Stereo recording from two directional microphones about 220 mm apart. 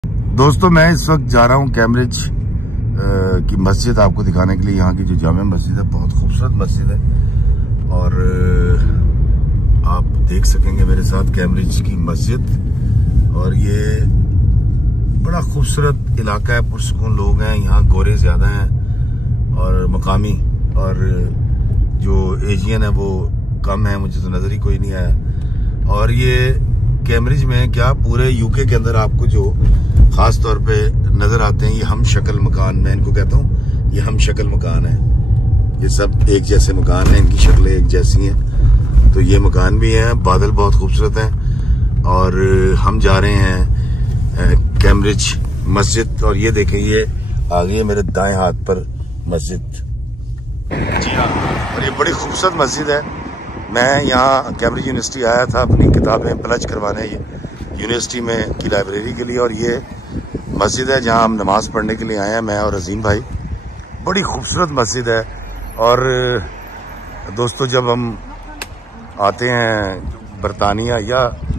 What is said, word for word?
दोस्तों मैं इस वक्त जा रहा हूँ कैम्ब्रिज की मस्जिद आपको दिखाने के लिए। यहाँ की जो जामे मस्जिद है बहुत खूबसूरत मस्जिद है और आप देख सकेंगे मेरे साथ कैम्ब्रिज की मस्जिद। और ये बड़ा खूबसूरत इलाका है, पुरसुकून लोग हैं, यहाँ गोरे ज्यादा हैं और मकामी, और जो एशियन है वो कम है, मुझे तो नजर ही कोई नहीं आया। और ये कैम्ब्रिज में क्या पूरे यूके के अंदर आपको जो खास तौर पे नजर आते हैं ये हम शक्ल मकान, मैं इनको कहता हूँ ये हम शक्ल मकान है। ये सब एक जैसे मकान हैं, इनकी शक्लें एक जैसी हैं, तो ये मकान भी हैं। बादल बहुत खूबसूरत हैं और हम जा रहे हैं कैम्ब्रिज मस्जिद। और ये देखें ये आ गई है मेरे दाएं हाथ पर मस्जिद, जी हाँ, और ये बड़ी खूबसूरत मस्जिद है। मैं यहाँ कैम्ब्रिज यूनिवर्सिटी आया था अपनी किताबें प्लज करवाने यूनिवर्सिटी में की लाइब्रेरी के लिए, और ये मस्जिद है जहाँ हम नमाज पढ़ने के लिए आए हैं, मैं और अजीम भाई। बड़ी खूबसूरत मस्जिद है। और दोस्तों जब हम आते हैं बरतानिया या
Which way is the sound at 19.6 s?
10° left (ahead or behind).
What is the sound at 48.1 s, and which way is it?
Speech, 10° right (ahead or behind).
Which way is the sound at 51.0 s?
25° left (ahead or behind).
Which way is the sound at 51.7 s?
20° left (ahead or behind).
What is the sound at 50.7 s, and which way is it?
Speech, 50° left (ahead or behind).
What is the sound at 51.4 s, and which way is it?
Speech, centre (ahead or behind).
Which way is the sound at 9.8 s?
10° left (ahead or behind).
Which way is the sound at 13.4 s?
5° left (ahead or behind).